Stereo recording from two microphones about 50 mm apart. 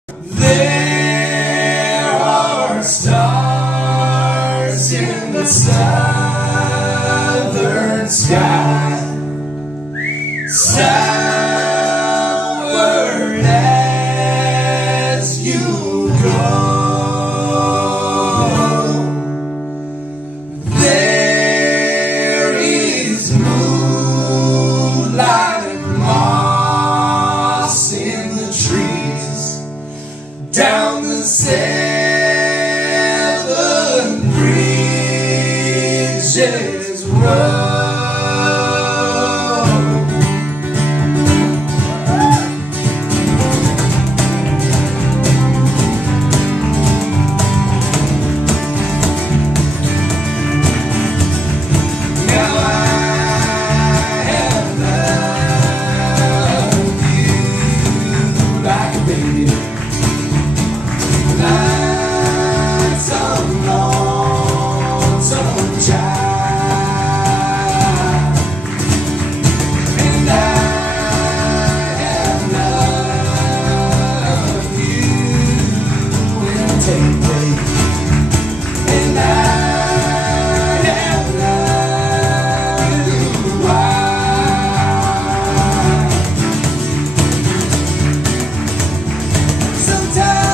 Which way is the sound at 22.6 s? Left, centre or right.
Right.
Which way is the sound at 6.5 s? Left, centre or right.
Right.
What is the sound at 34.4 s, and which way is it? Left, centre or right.
Choir, right.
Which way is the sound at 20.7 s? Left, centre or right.
Right.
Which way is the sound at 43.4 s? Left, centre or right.
Right.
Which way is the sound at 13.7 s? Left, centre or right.
Right.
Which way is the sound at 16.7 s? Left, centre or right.
Right.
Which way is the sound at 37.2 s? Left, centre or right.
Right.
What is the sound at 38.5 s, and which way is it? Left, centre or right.
Music, right.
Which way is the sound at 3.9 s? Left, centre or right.
Right.